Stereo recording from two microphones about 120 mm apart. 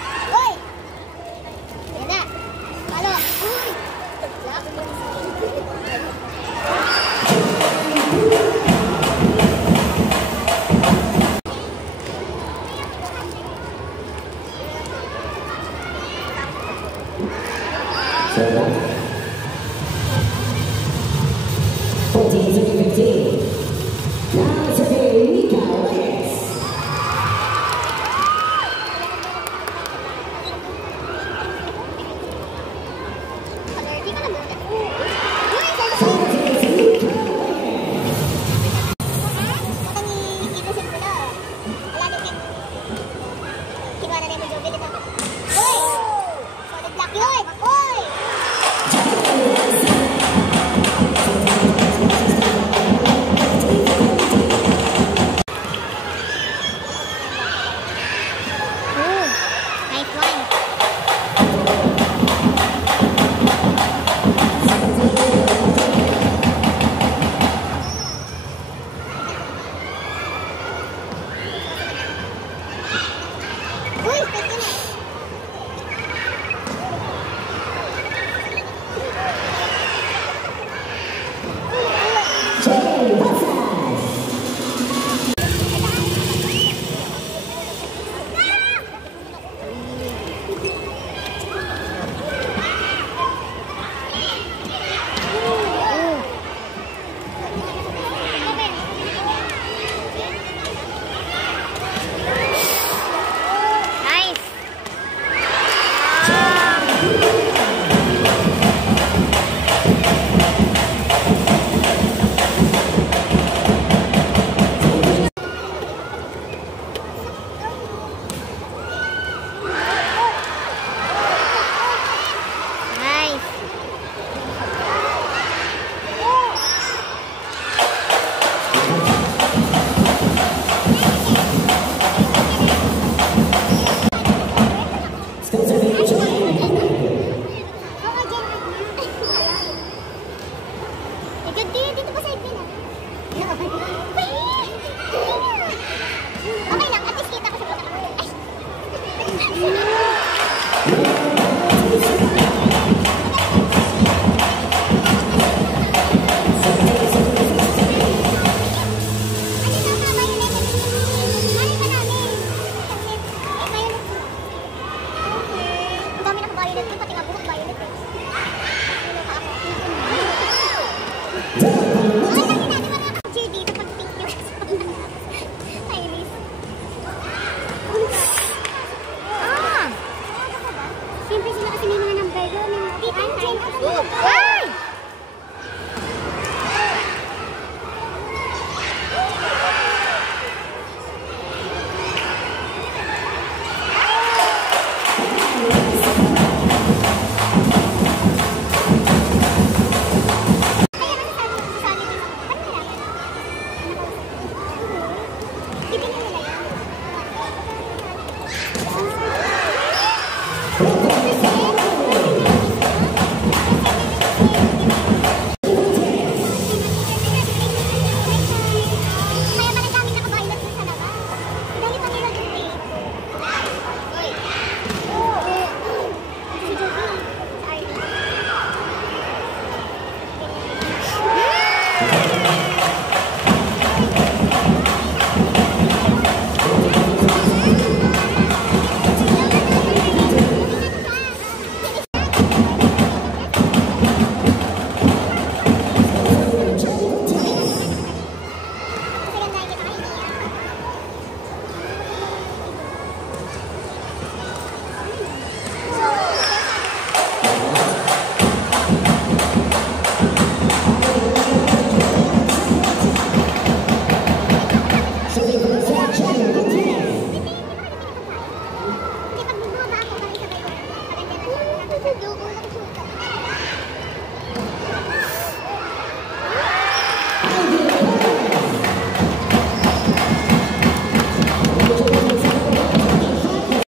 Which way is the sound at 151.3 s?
65° right (ahead or behind).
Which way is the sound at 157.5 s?
65° right (ahead or behind).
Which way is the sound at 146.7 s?
40° right (ahead or behind).